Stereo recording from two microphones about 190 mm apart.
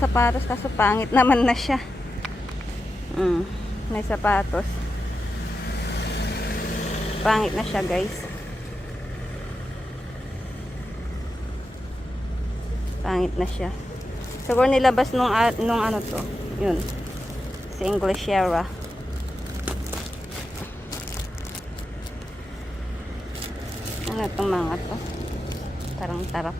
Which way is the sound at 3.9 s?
10° left (ahead or behind).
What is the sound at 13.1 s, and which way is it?
Speech, centre (ahead or behind).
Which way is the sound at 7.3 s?
Centre (ahead or behind).